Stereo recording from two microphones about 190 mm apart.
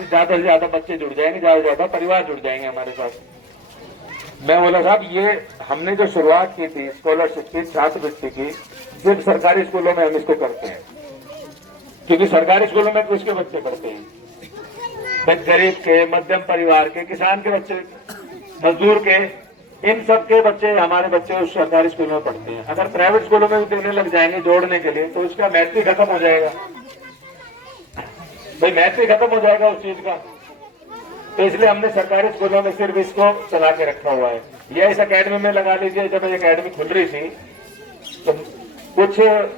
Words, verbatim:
ज्यादा से ज्यादा बच्चे जुड़ जाएंगे, ज्यादा से ज्यादा परिवार जुड़ जाएंगे हमारे साथ। मैं बोला साहब ये हमने जो शुरुआत की थी स्कॉलरशिप की, छात्रवृत्ति की, सिर्फ सरकारी स्कूलों में हम इसको करते हैं, क्योंकि सरकारी स्कूलों में तो उसके बच्चे पढ़ते हैं, गरीब के, मध्यम परिवार के, किसान के बच्चे, मजदूर के, इन सब के बच्चे हमारे बच्चे उस सरकारी स्कूलों में पढ़ते हैं। अगर प्राइवेट स्कूलों में भी देने लग जाएंगे जोड़ने के लिए तो उसका महत्व खत्म हो जाएगा भाई, महत्व खत्म हो जाएगा उस चीज का। तो इसलिए हमने सरकारी स्कूलों में सिर्फ इसको चला के रखा हुआ है। या इस अकेडमी में लगा लीजिए, जब ये अकेडमी खुल रही थी तो कुछ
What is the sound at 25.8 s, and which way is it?
Speech, 40° right (ahead or behind).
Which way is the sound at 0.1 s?
35° right (ahead or behind).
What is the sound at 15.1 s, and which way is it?
A man's voice, 40° right (ahead or behind).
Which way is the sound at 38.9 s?
50° right (ahead or behind).